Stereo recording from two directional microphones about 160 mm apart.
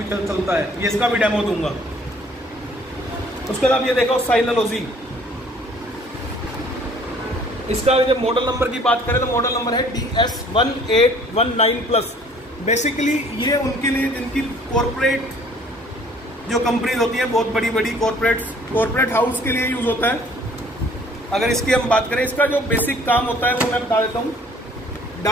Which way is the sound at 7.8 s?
35° right (ahead or behind).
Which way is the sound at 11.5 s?
40° left (ahead or behind).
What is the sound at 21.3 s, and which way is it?
A man's voice, centre (ahead or behind).